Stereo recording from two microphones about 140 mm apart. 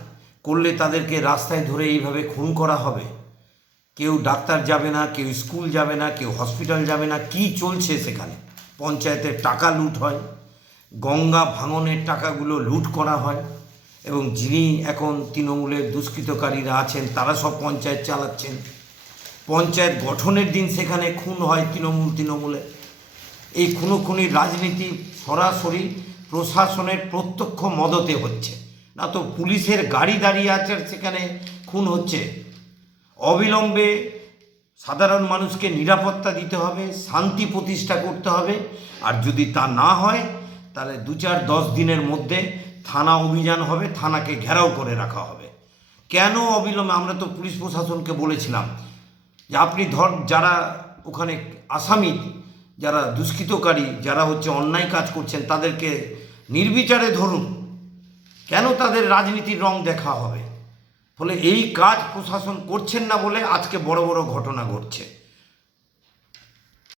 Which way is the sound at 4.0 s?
15° left (ahead or behind).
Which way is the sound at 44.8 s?
10° left (ahead or behind).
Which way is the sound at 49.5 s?
15° left (ahead or behind).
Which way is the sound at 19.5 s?
15° left (ahead or behind).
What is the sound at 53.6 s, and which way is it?
A man's voice, 10° left (ahead or behind).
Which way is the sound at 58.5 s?
10° left (ahead or behind).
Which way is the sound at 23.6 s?
20° left (ahead or behind).